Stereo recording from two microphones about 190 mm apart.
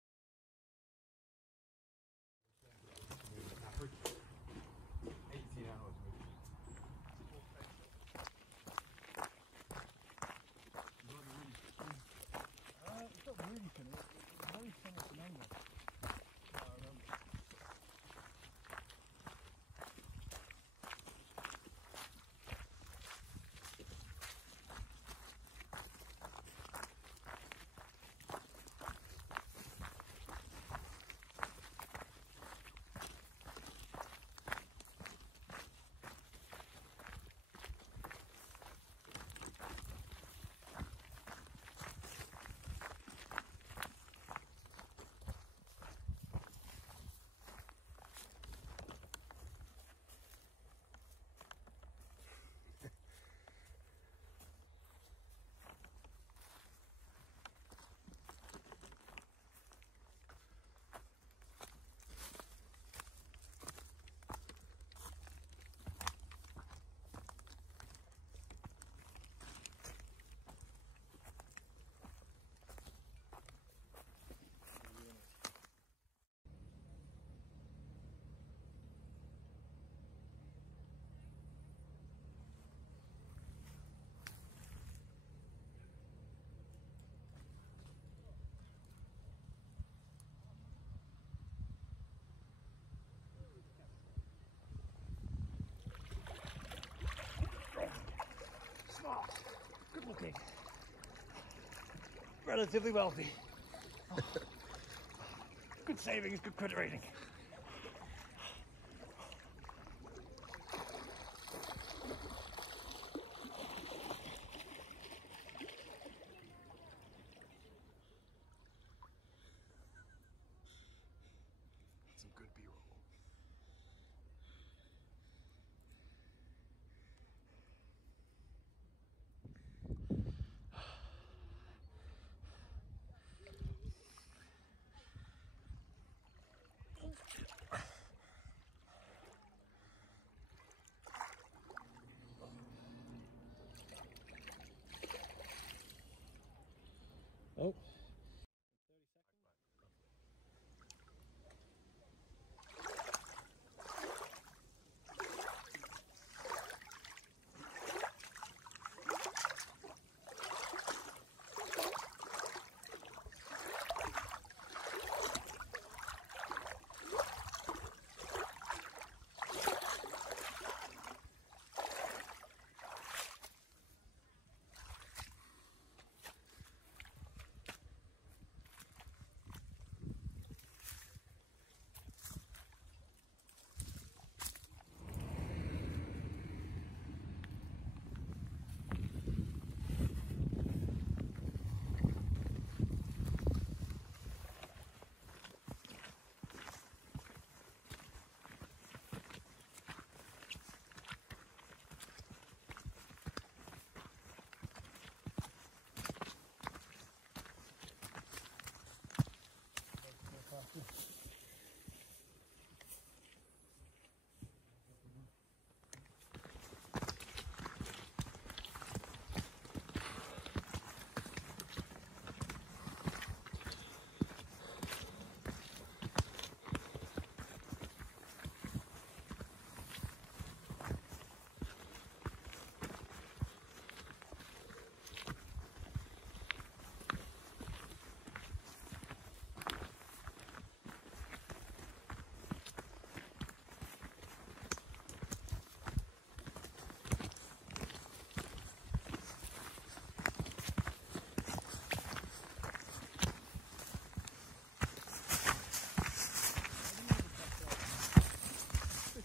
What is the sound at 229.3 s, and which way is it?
Clip-clop, 5° left (ahead or behind).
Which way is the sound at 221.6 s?
10° right (ahead or behind).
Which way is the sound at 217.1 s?
Centre (ahead or behind).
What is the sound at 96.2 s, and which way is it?
Boat, 5° right (ahead or behind).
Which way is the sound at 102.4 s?
15° left (ahead or behind).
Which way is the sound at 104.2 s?
25° left (ahead or behind).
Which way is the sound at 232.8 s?
5° left (ahead or behind).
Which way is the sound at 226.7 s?
Centre (ahead or behind).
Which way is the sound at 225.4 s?
5° left (ahead or behind).